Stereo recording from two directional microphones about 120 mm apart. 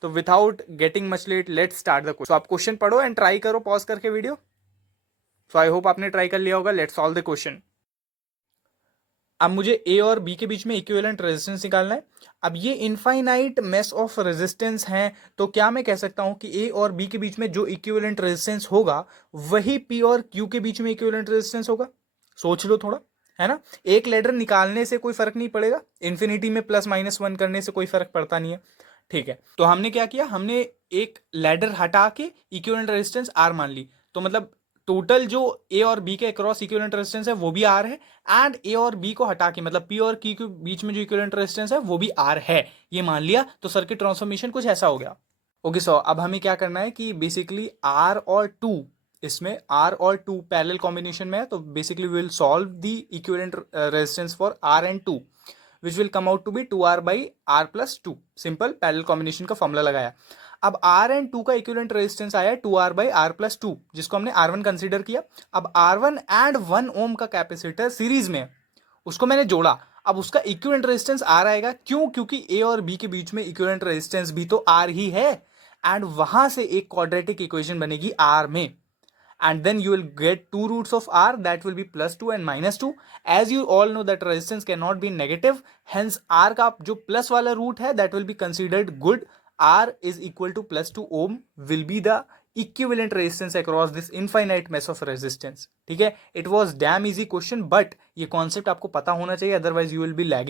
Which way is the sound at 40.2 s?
40° right (ahead or behind).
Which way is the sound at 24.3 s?
25° right (ahead or behind).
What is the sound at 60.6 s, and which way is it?
Speech, 35° right (ahead or behind).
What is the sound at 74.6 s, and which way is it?
Speech, 40° right (ahead or behind).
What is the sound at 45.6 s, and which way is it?
Speech, 30° right (ahead or behind).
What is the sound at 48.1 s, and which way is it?
Speech, 30° right (ahead or behind).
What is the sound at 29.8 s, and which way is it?
Speech, 50° right (ahead or behind).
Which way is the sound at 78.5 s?
40° right (ahead or behind).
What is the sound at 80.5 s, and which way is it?
Speech, 25° right (ahead or behind).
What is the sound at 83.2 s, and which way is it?
Speech, 45° right (ahead or behind).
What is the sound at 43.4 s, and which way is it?
Speech, 50° right (ahead or behind).